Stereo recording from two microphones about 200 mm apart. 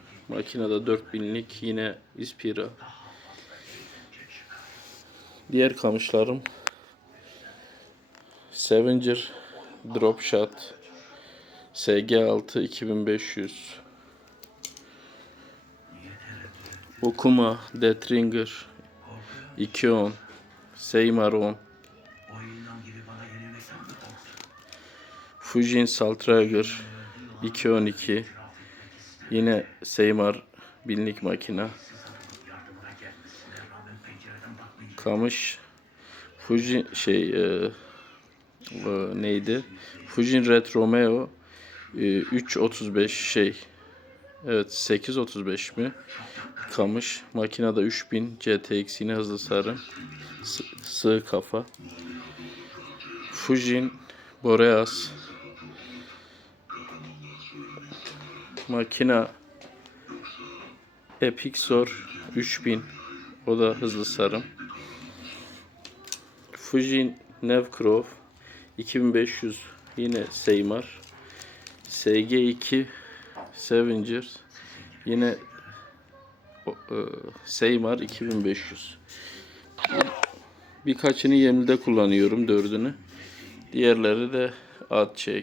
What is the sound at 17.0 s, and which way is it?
Speech, 15° right (ahead or behind).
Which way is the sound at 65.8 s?
Centre (ahead or behind).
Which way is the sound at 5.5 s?
20° right (ahead or behind).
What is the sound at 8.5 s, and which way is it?
Speech, 10° right (ahead or behind).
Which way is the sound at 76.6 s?
5° left (ahead or behind).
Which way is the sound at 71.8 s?
10° left (ahead or behind).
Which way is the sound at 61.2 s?
10° left (ahead or behind).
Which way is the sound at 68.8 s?
10° left (ahead or behind).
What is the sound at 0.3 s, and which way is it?
Speech, 5° right (ahead or behind).